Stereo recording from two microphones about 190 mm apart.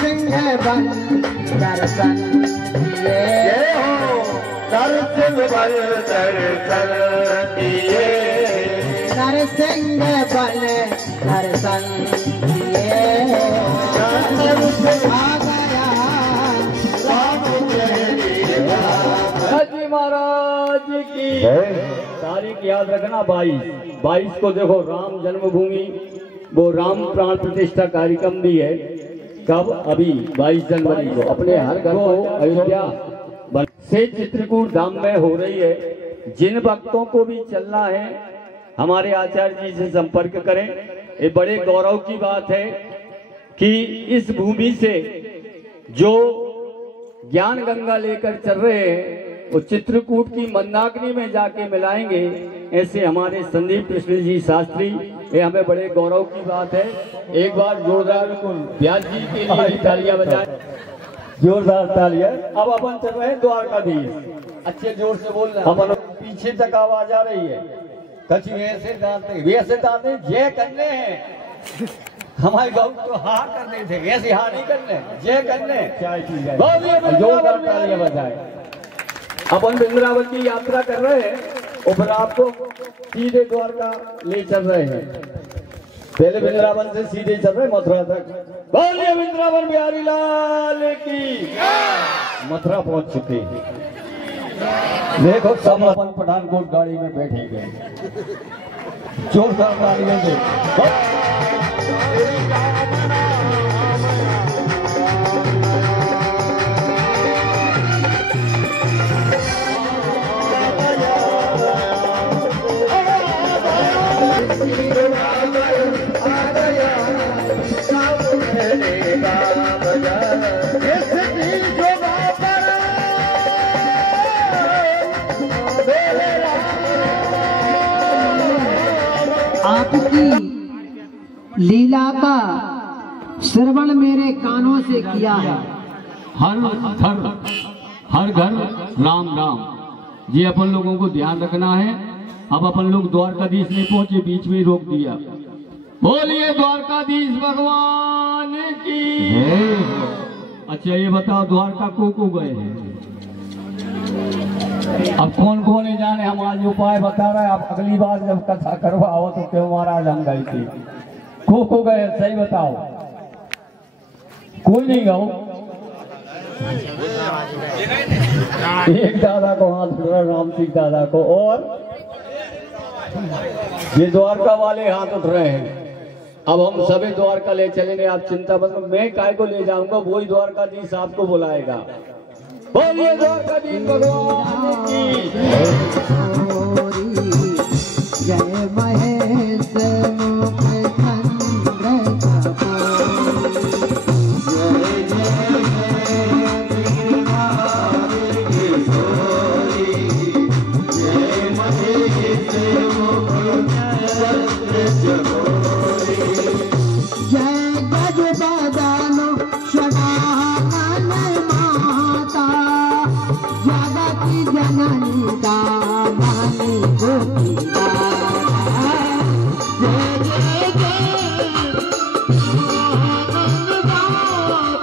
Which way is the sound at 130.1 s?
25° left (ahead or behind).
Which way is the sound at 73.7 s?
55° right (ahead or behind).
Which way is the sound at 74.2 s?
25° right (ahead or behind).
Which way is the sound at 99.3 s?
25° right (ahead or behind).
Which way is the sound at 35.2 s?
20° right (ahead or behind).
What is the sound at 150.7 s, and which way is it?
A man's voice, 20° right (ahead or behind).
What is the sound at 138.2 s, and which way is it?
A man's voice, 20° right (ahead or behind).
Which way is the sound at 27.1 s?
20° left (ahead or behind).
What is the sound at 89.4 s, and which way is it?
A man's voice, 20° left (ahead or behind).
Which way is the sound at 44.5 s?
15° right (ahead or behind).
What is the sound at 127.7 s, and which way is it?
Music, 25° left (ahead or behind).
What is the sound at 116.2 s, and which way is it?
Music, 20° left (ahead or behind).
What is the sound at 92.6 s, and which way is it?
A man's voice, 5° right (ahead or behind).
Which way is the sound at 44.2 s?
30° right (ahead or behind).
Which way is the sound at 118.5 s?
20° left (ahead or behind).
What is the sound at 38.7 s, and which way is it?
A man's voice, 15° right (ahead or behind).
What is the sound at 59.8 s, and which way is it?
A man's voice, 25° right (ahead or behind).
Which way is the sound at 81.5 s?
20° left (ahead or behind).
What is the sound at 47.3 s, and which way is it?
A man's voice, 20° right (ahead or behind).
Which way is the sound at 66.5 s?
25° right (ahead or behind).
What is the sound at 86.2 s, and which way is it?
A man's voice, 20° left (ahead or behind).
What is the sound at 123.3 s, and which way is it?
Music, 20° left (ahead or behind).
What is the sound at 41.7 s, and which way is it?
A man's voice, 30° right (ahead or behind).